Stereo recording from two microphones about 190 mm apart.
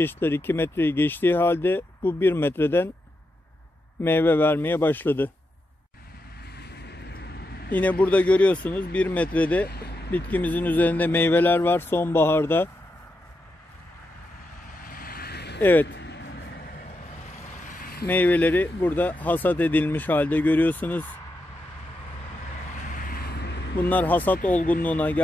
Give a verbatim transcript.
İşler iki metreyi geçtiği halde bu bir metreden meyve vermeye başladı. Yine burada görüyorsunuz bir metrede bitkimizin üzerinde meyveler var sonbaharda. Evet. Meyveleri burada hasat edilmiş halde görüyorsunuz. Bunlar hasat olgunluğuna geldi.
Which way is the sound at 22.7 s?
45° left (ahead or behind).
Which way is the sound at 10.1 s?
10° left (ahead or behind).